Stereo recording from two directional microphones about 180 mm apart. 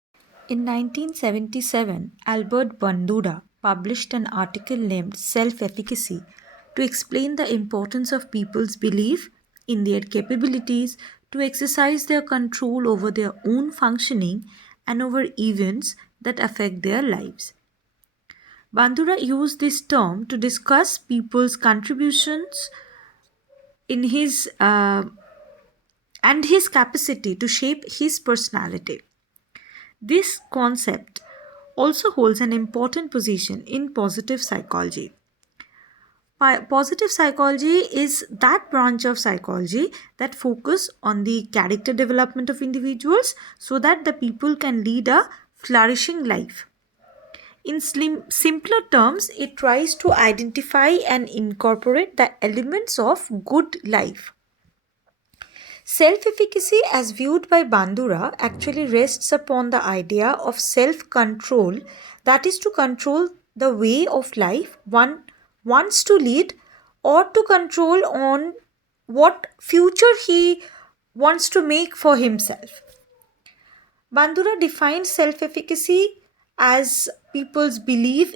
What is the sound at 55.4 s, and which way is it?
Speech, 25° right (ahead or behind).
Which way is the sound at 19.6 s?
25° right (ahead or behind).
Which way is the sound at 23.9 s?
25° right (ahead or behind).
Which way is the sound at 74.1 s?
25° right (ahead or behind).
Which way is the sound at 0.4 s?
25° right (ahead or behind).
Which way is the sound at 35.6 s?
25° right (ahead or behind).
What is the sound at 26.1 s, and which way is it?
Speech, 25° right (ahead or behind).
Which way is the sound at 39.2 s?
20° right (ahead or behind).